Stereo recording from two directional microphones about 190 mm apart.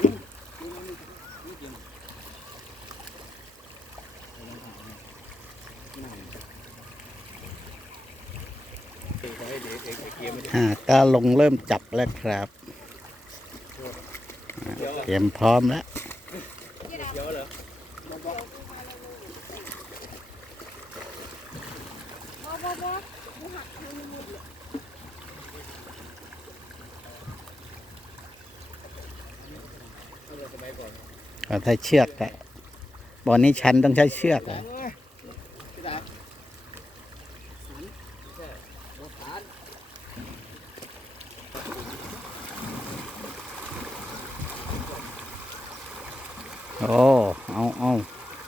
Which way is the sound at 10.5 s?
Centre (ahead or behind).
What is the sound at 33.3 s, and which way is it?
Speech, 5° left (ahead or behind).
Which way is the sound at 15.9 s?
10° left (ahead or behind).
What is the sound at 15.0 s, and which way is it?
Speech, centre (ahead or behind).